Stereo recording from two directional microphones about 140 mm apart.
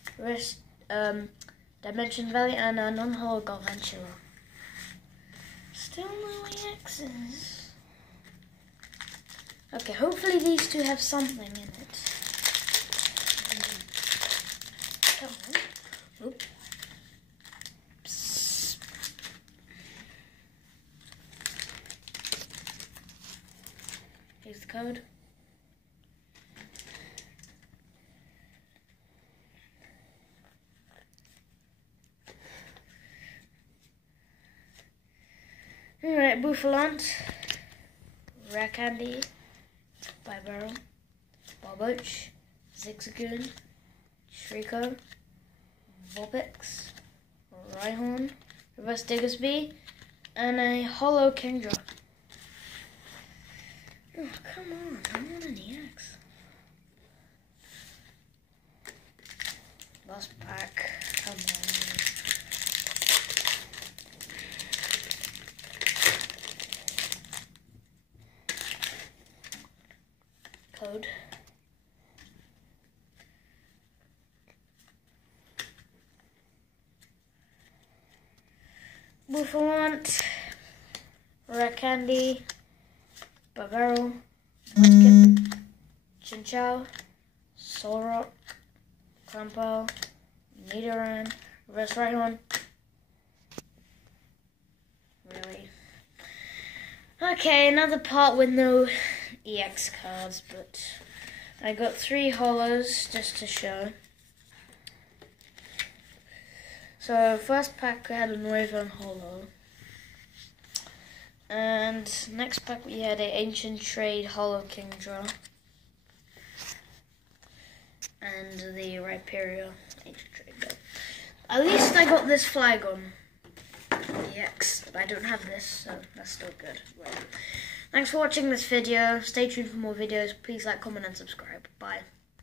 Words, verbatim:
um, Dimension Valley and a non-hollow Galvantula. Still no E Xs. Okay, hopefully these two have something in it. Come on. Oop. Here's the code. Alright, Bouffalant, Rare Candy, Bibarel, Barboach, Zigzagoon, Shriko, Vulpix, Rhyhorn, Reverse Diggersby, and a Hollow Kingdra. Oh, come on, I want an E X. Last pack, come on. Code. Bouffalant, Rare Candy, Bibarel, Mudkip, Chinchou, Solrock, Clampo, Nidoran, Reverse Rhyhorn. Really? Okay, another part with no E X cards, but I got three hollows just to show. So first pack we had a Noivern Hollow, and next pack we had a Ancient Trade Hollow Kingdra, and the Rhyperior Ancient Trade. But at least I got this Flygon E X. I don't have this, so that's still good. Right. Thanks for watching this video. Stay tuned for more videos. Please like, comment, and subscribe. Bye.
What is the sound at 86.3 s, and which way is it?
Speech, 10° right (ahead or behind).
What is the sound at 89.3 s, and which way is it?
Speech, centre (ahead or behind).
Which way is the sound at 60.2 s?
5° right (ahead or behind).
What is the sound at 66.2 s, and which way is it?
Typewriter, 10° right (ahead or behind).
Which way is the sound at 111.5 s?
Centre (ahead or behind).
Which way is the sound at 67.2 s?
Centre (ahead or behind).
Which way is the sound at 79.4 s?
5° right (ahead or behind).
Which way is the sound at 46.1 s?
10° right (ahead or behind).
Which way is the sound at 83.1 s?
5° right (ahead or behind).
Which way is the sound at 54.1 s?
5° right (ahead or behind).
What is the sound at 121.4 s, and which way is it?
A woman's voice, 45° left (ahead or behind).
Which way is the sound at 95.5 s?
5° right (ahead or behind).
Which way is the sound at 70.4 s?
5° right (ahead or behind).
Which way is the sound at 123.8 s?
5° left (ahead or behind).